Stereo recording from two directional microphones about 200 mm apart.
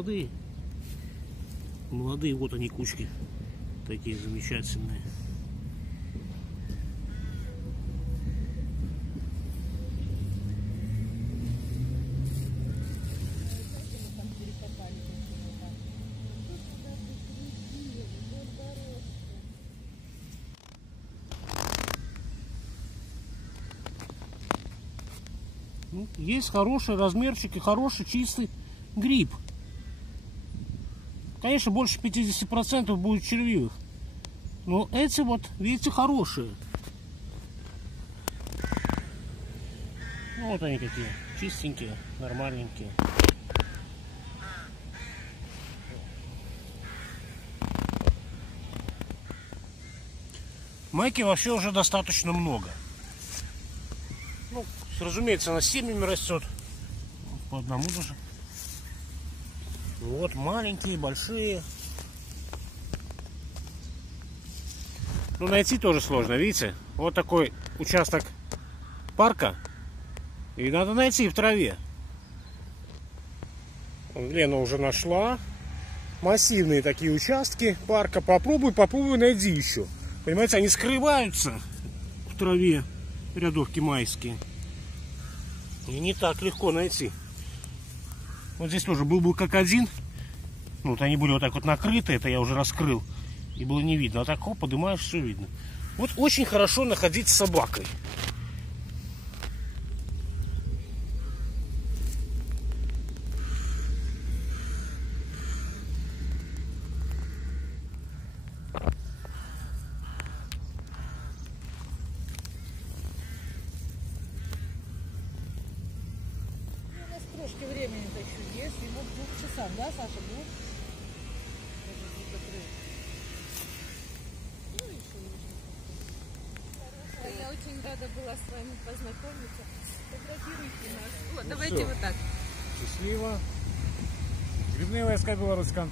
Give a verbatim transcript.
Молодые, молодые, вот они кучки, такие замечательные. Ну, есть хороший размерчик и хороший чистый гриб. Конечно, больше пятидесяти процентов будет червивых. Но эти вот, видите, хорошие. Ну, вот они какие. Чистенькие, нормальненькие. Майки вообще уже достаточно много. Ну, разумеется, она семьями растет. По одному даже. Вот маленькие, большие. Ну, найти тоже сложно, видите? Вот такой участок парка. И надо найти в траве. Лена уже нашла. Массивные такие участки парка. Попробуй, попробуй, найди еще. Понимаете, они скрываются в траве. Рядовки майские. И не так легко найти. Вот здесь тоже был бы как один. Ну, вот они были вот так вот накрыты. Это я уже раскрыл. И было не видно. А так, хоп, поднимаешь, все видно. Вот очень хорошо находить с собакой. Времени-то еще есть, ему к двум часам, да, Саша, будет? Ну, еще а я очень рада была с вами познакомиться. Фотографируйте нас. Вот, ну, давайте все. Вот так. Счастливо. Грибные войска Беларусь.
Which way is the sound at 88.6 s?
Centre (ahead or behind).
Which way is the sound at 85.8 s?
Centre (ahead or behind).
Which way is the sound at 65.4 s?
5° left (ahead or behind).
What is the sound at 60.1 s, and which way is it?
Speech, 15° right (ahead or behind).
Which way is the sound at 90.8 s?
5° right (ahead or behind).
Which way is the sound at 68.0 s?
15° right (ahead or behind).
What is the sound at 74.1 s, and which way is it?
Speech, 10° right (ahead or behind).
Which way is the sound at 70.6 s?
15° right (ahead or behind).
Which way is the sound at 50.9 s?
5° right (ahead or behind).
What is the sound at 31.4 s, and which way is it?
Speech, 30° right (ahead or behind).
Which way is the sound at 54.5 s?
Centre (ahead or behind).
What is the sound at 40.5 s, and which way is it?
Speech, 35° right (ahead or behind).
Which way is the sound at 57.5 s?
5° right (ahead or behind).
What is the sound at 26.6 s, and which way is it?
Speech, 30° right (ahead or behind).